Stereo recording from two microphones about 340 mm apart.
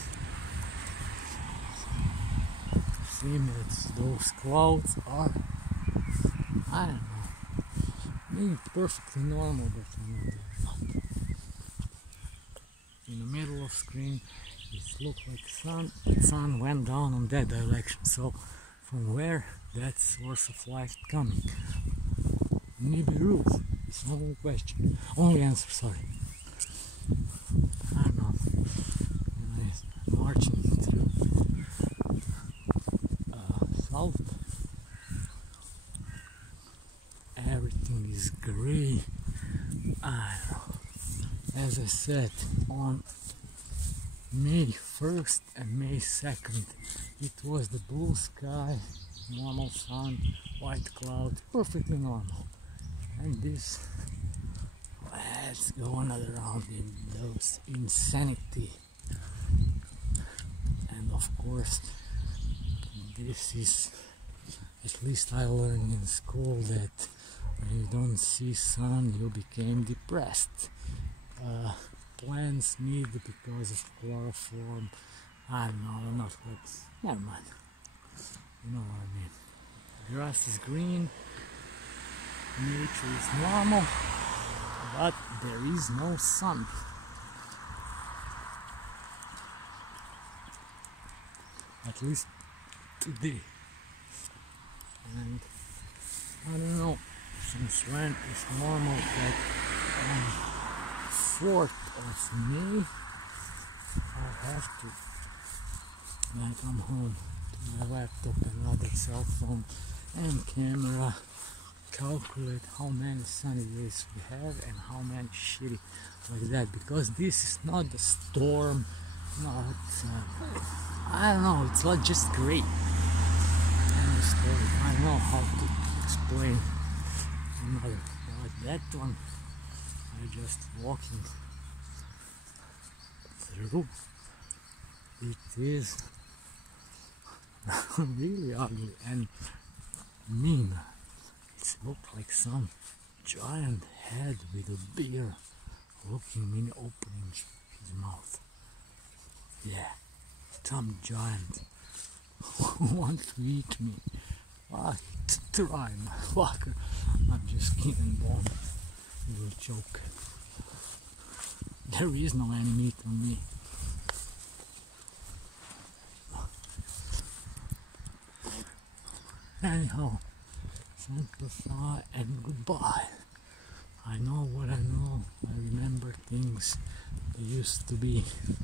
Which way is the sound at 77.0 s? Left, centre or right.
Right.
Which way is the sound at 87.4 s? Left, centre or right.
Centre.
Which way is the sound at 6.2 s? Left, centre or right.
Right.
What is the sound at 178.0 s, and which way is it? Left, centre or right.
Speech, centre.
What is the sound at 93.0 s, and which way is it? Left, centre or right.
Speech, centre.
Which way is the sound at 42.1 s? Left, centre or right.
Right.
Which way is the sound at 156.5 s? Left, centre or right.
Right.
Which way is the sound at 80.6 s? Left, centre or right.
Right.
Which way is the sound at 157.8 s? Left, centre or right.
Right.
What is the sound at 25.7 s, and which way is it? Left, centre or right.
Speech, centre.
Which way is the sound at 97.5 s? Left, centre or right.
Right.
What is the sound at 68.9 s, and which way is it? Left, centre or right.
Speech, right.